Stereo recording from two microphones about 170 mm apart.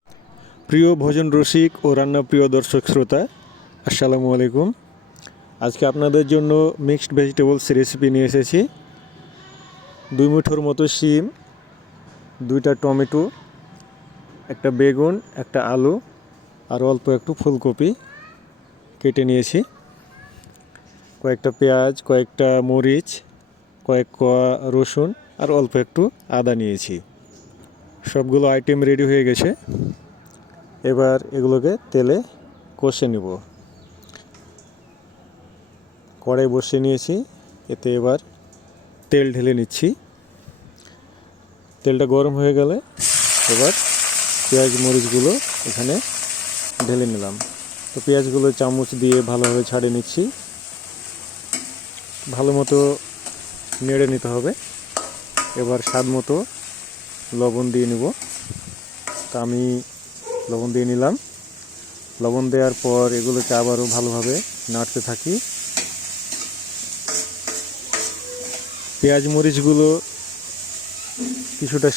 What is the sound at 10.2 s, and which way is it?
Speech, 40° left (ahead or behind).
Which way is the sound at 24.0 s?
45° left (ahead or behind).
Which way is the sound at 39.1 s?
55° left (ahead or behind).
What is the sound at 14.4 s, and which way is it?
Speech, 15° left (ahead or behind).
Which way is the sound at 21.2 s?
20° left (ahead or behind).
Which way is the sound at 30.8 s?
20° left (ahead or behind).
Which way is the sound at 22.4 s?
40° left (ahead or behind).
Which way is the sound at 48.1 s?
25° left (ahead or behind).